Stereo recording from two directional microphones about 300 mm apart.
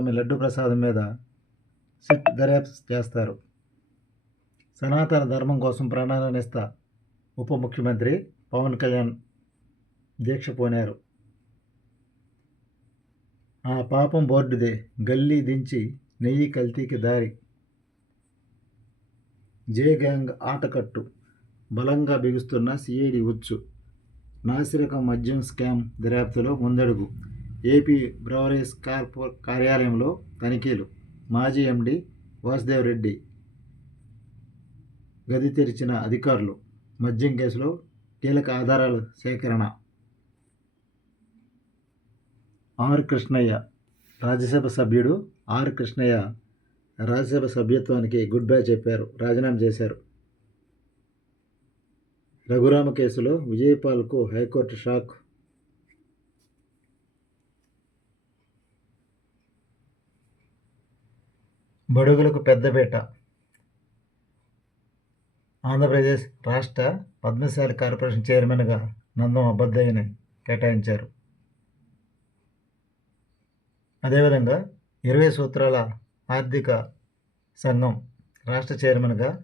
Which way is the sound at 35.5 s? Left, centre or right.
Centre.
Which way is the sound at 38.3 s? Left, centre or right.
Centre.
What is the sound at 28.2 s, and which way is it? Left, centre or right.
Speech, centre.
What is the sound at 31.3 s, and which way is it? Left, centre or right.
Speech, centre.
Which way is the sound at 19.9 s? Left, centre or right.
Centre.